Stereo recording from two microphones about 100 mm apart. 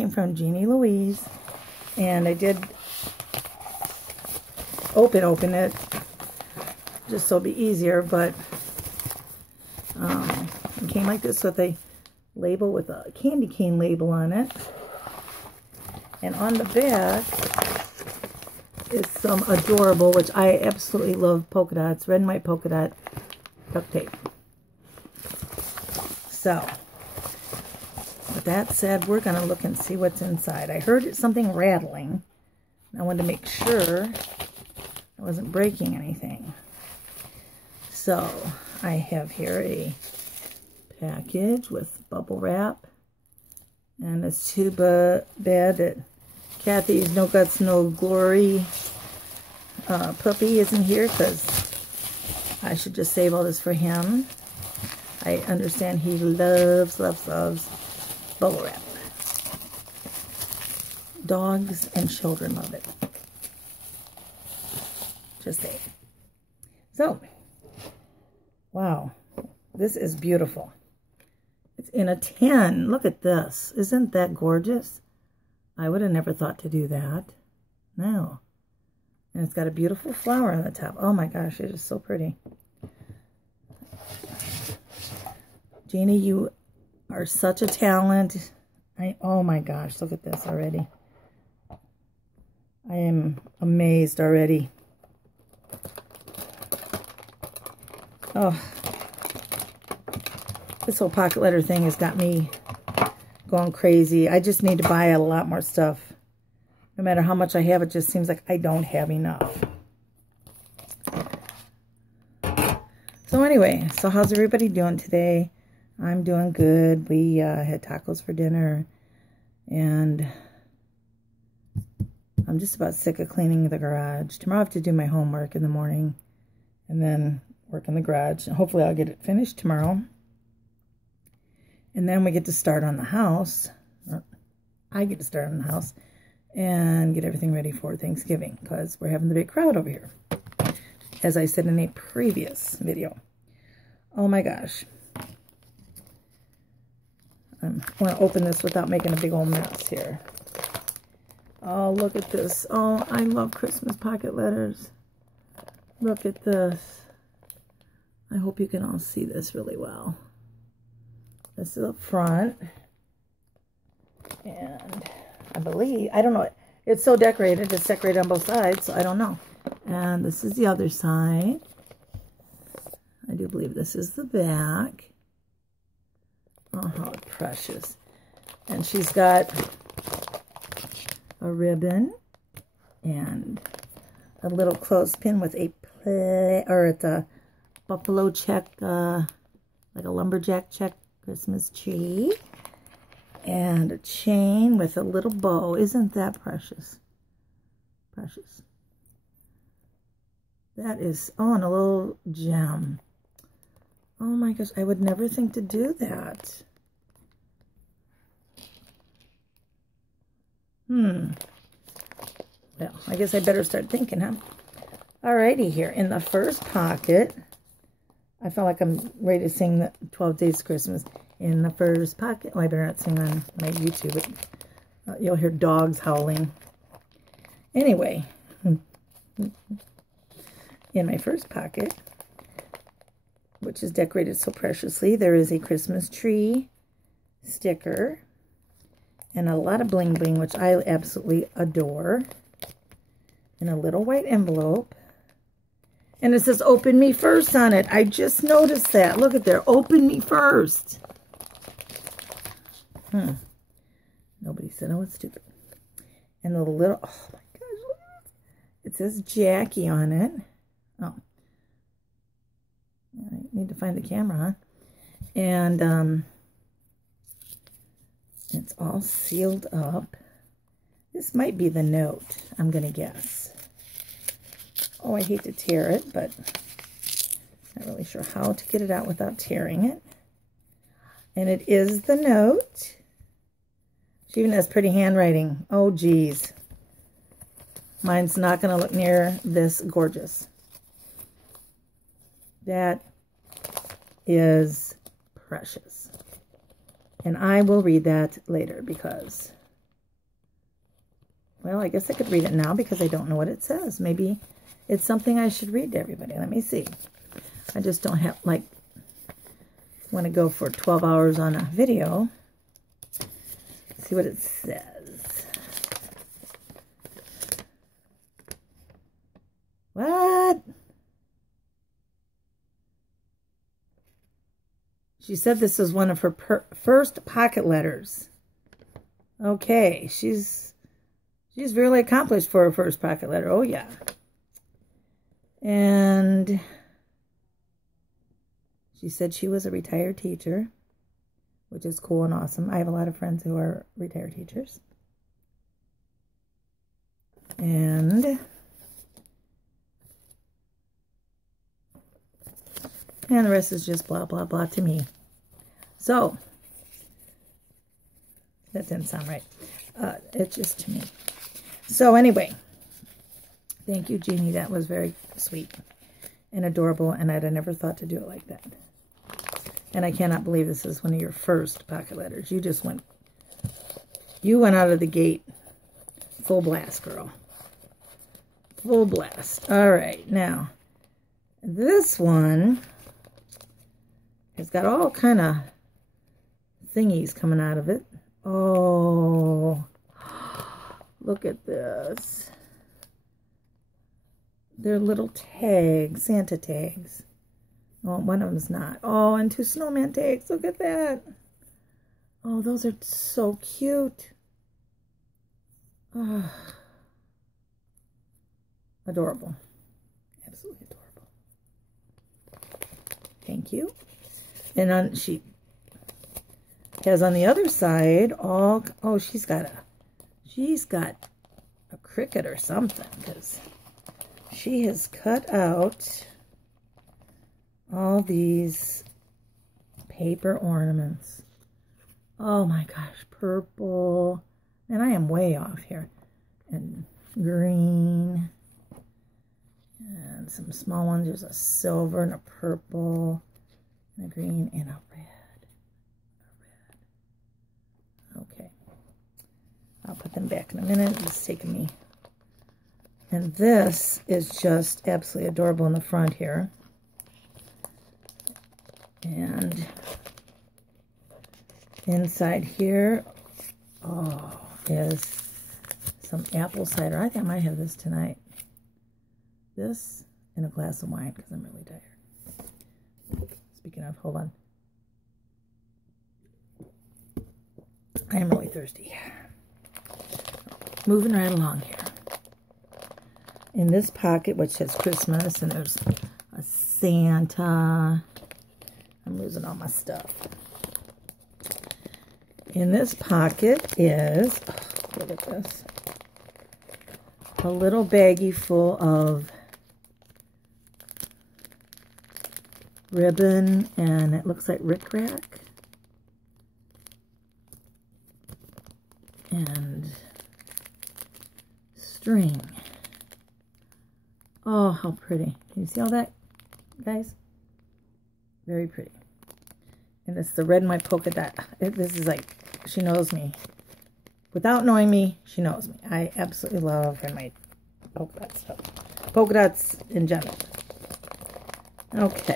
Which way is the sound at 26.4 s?
10° left (ahead or behind).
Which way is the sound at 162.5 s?
Centre (ahead or behind).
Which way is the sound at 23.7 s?
5° left (ahead or behind).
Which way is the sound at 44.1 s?
5° left (ahead or behind).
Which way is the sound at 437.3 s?
5° left (ahead or behind).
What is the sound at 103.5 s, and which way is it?
Speech, 5° left (ahead or behind).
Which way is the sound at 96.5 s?
50° left (ahead or behind).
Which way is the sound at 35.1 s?
5° left (ahead or behind).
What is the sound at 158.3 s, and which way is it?
Speech, 30° right (ahead or behind).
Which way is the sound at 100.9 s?
5° right (ahead or behind).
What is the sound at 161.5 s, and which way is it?
Speech, 15° right (ahead or behind).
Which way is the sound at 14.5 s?
65° left (ahead or behind).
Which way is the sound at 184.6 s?
Centre (ahead or behind).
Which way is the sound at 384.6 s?
5° left (ahead or behind).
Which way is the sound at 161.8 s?
5° right (ahead or behind).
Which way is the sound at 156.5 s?
5° right (ahead or behind).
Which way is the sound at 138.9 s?
Centre (ahead or behind).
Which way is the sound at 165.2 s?
Centre (ahead or behind).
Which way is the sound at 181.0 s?
Centre (ahead or behind).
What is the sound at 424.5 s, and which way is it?
Speech, 5° left (ahead or behind).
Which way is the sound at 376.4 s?
Centre (ahead or behind).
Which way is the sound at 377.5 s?
45° left (ahead or behind).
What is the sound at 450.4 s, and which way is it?
Speech, 5° left (ahead or behind).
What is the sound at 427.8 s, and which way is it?
Speech, 10° left (ahead or behind).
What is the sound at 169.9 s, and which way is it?
Speech, 10° right (ahead or behind).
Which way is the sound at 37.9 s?
5° left (ahead or behind).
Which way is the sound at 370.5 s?
Centre (ahead or behind).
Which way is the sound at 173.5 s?
30° right (ahead or behind).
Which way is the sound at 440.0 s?
Centre (ahead or behind).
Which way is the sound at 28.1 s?
20° left (ahead or behind).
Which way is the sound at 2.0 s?
10° left (ahead or behind).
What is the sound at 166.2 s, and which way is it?
Speech, 5° left (ahead or behind).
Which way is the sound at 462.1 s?
10° left (ahead or behind).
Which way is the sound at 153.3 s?
Centre (ahead or behind).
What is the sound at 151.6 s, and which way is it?
Speech, 5° left (ahead or behind).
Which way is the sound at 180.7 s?
10° left (ahead or behind).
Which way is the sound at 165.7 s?
10° right (ahead or behind).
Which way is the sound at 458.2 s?
50° left (ahead or behind).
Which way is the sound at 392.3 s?
10° left (ahead or behind).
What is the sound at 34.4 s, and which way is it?
Horse, 90° left.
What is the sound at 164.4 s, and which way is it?
Speech, 10° left (ahead or behind).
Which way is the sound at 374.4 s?
Centre (ahead or behind).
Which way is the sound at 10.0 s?
5° right (ahead or behind).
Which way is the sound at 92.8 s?
15° left (ahead or behind).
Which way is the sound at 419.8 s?
5° left (ahead or behind).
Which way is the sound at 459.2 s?
5° left (ahead or behind).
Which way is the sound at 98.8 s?
40° left (ahead or behind).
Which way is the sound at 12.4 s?
10° left (ahead or behind).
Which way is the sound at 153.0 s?
10° right (ahead or behind).